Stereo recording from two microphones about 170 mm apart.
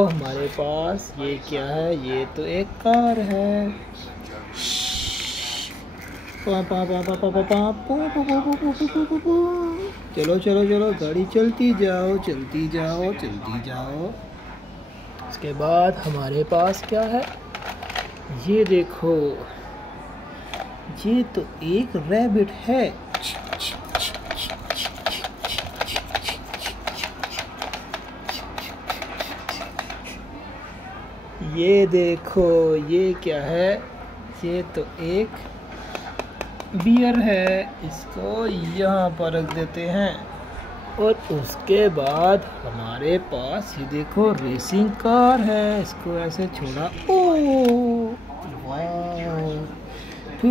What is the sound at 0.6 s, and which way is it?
Speech, 10° right (ahead or behind).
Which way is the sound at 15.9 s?
20° right (ahead or behind).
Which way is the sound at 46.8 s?
5° right (ahead or behind).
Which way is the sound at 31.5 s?
15° right (ahead or behind).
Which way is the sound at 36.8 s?
5° right (ahead or behind).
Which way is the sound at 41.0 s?
15° right (ahead or behind).